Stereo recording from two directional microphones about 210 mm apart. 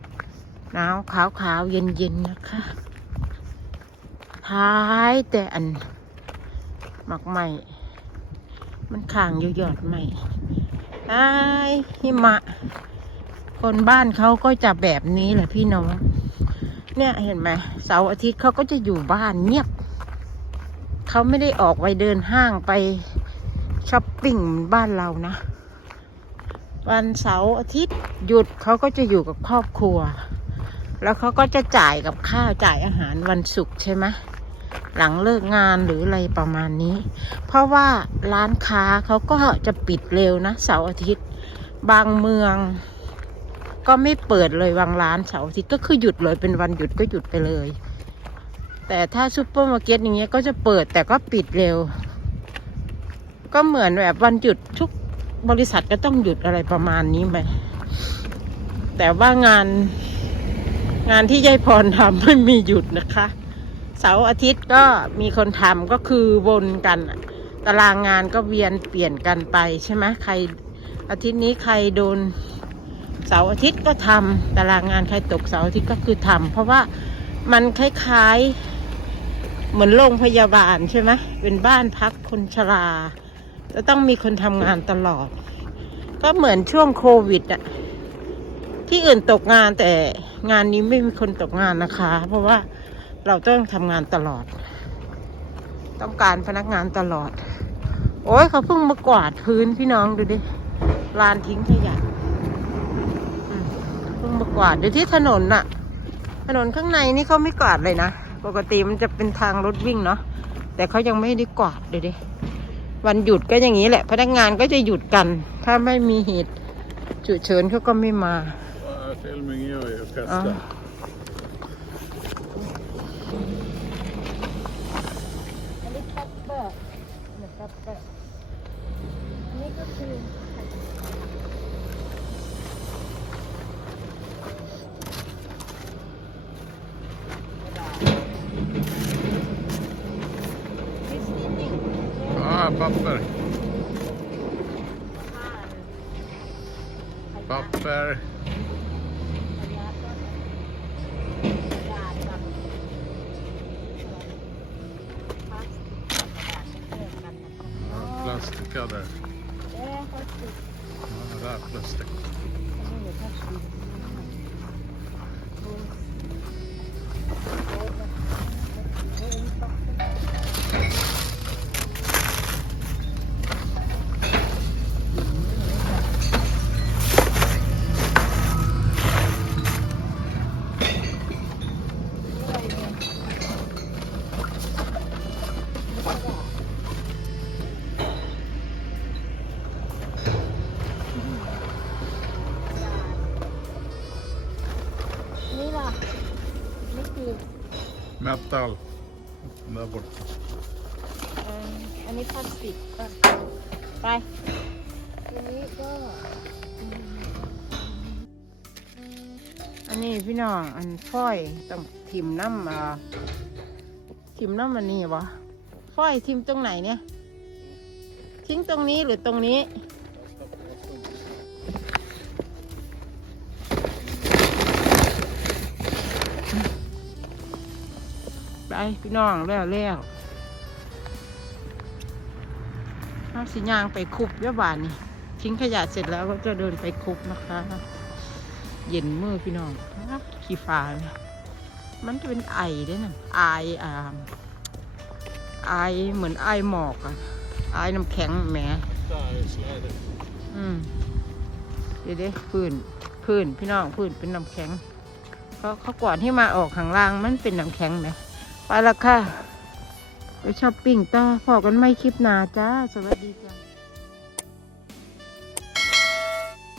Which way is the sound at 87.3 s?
25° right (ahead or behind).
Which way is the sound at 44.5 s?
20° right (ahead or behind).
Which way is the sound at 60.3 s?
45° right (ahead or behind).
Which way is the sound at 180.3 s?
50° right (ahead or behind).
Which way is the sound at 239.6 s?
Centre (ahead or behind).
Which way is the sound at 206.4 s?
45° right (ahead or behind).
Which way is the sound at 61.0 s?
25° right (ahead or behind).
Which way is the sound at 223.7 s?
Centre (ahead or behind).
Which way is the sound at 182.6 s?
50° right (ahead or behind).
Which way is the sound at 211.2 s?
10° right (ahead or behind).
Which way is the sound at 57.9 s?
20° right (ahead or behind).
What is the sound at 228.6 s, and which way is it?
Speech, centre (ahead or behind).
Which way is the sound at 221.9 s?
60° right (ahead or behind).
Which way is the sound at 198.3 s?
15° right (ahead or behind).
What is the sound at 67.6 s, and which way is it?
Speech, 20° right (ahead or behind).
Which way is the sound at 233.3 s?
Centre (ahead or behind).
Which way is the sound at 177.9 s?
Centre (ahead or behind).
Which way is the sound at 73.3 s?
30° right (ahead or behind).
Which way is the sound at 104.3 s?
20° right (ahead or behind).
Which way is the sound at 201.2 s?
25° right (ahead or behind).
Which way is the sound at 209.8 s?
5° right (ahead or behind).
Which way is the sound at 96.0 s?
15° right (ahead or behind).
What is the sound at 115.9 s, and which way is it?
Speech, 25° right (ahead or behind).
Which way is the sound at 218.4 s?
20° right (ahead or behind).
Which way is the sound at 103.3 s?
50° right (ahead or behind).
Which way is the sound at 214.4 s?
20° right (ahead or behind).